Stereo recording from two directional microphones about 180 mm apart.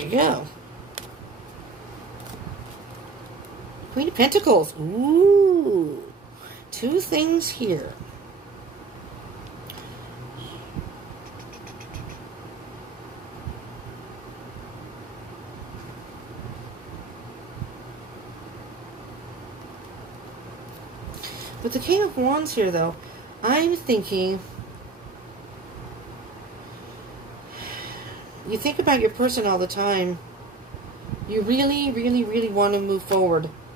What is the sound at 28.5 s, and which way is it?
Speech, 55° right (ahead or behind).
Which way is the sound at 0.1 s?
50° right (ahead or behind).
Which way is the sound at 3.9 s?
55° right (ahead or behind).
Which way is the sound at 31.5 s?
55° right (ahead or behind).